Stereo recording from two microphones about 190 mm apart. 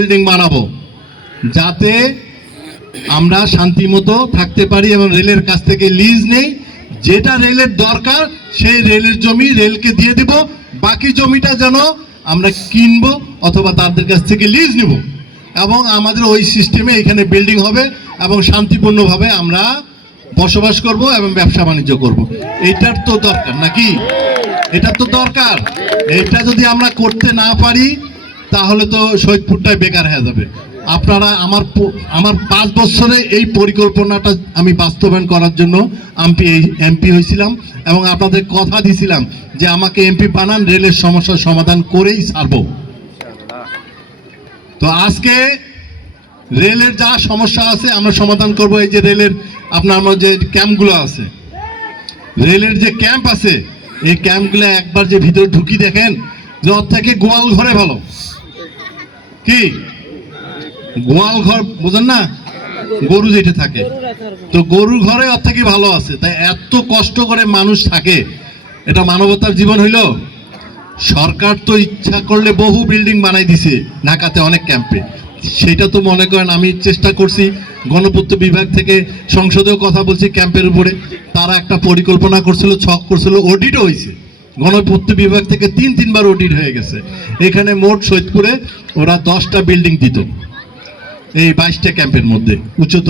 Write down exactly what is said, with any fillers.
Building বানাবো যাতে আমরা শান্তিমতো থাকতে পারি এবং রেলের কাছ থেকে লিজ নেই, যেটা রেলের দরকার সেই রেলের জমি রেলকে দিয়ে দিব, বাকি জমিটা যেন আমরা কিনবো অথবা তাদের কাছ থেকে লিজ নিব এবং আমাদের ওই সিস্টেমে এখানে বিল্ডিং হবে এবং শান্তিপূর্ণভাবে আমরা বসবাস করব এবং ব্যবসা বাণিজ্য করব। এইটার তো দরকার নাকি? এটার তো দরকার। এটা যদি আমরা করতে না পারি তাহলে তো শহীদপুরটাই বেকার হয়ে যাবে। আপনারা আমার আমার পাঁচ বছরে এই পরিকল্পনাটা আমি বাস্তবায়ন করার জন্য এমপি এমপি হয়েছিলাম এবং আপনাদের কথা দিয়েছিলাম যে আমাকে এমপি বানান, রেলের সমস্যার সমাধান করেই ছাড়ব। তো আজকে রেলের যা সমস্যা আছে আমরা সমাধান করব। এই যে রেলের আপনার যে ক্যাম্পগুলো আছে, রেলের যে ক্যাম্প আছে এই ক্যাম্পগুলো একবার যে ভিতরে ঢুকি দেখেন যে ওর থেকে গোয়াল ঘরে ভালো। কি গোয়াল ঘর বোঝেন না? গরু যেটা থাকে, তো গরুর ঘরে ওর থেকে ভালো আছে। তাই এত কষ্ট করে মানুষ থাকে, এটা মানবতার জীবন হইল? সরকার তো ইচ্ছা করলে বহু বিল্ডিং বানাই দিছে ঢাকাতে অনেক ক্যাম্পে, সেটা তো মনে করেন আমি চেষ্টা করছি, গণপূর্ত বিভাগ থেকে সংসদেও কথা বলছি ক্যাম্পের উপরে, তারা একটা পরিকল্পনা করছিল, ছক করছিল, অডিটও হয়েছে। গণপূর্ত বিভাগ থেকে তিন তিনবার অডিট হয়ে গেছে। এখানে মোট শহীদপুরে ওরা দশটা বিল্ডিং দিত এই বাইশটা ক্যাম্পের মধ্যে উচ্চতর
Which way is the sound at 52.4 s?
50° right (ahead or behind).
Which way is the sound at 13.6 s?
50° right (ahead or behind).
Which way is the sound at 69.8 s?
50° right (ahead or behind).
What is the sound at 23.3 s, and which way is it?
A man's voice, 50° right (ahead or behind).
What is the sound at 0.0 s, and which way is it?
A man's voice, 50° right (ahead or behind).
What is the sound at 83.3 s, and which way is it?
A man's voice, 50° right (ahead or behind).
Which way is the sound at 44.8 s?
50° right (ahead or behind).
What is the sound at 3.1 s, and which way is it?
A man's voice, 50° right (ahead or behind).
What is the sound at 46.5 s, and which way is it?
A man's voice, 50° right (ahead or behind).